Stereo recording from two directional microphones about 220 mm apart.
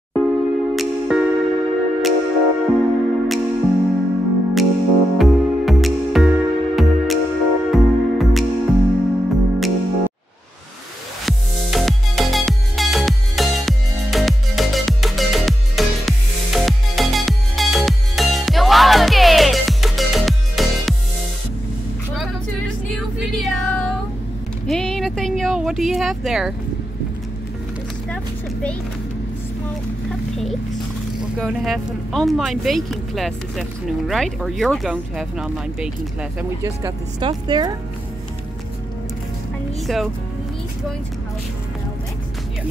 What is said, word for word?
Hey Nathaniel, what do you have there? The stuff to bake small cupcakes. We're going to have an online baking class this afternoon, right? Or you're yes. going to have an online baking class, and we just got the stuff there. And he's, so he's going to help.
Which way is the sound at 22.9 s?
Centre (ahead or behind).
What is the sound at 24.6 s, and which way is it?
Speech, centre (ahead or behind).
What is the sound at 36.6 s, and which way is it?
Speech, 15° right (ahead or behind).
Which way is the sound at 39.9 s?
Centre (ahead or behind).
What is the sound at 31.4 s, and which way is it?
Speech, centre (ahead or behind).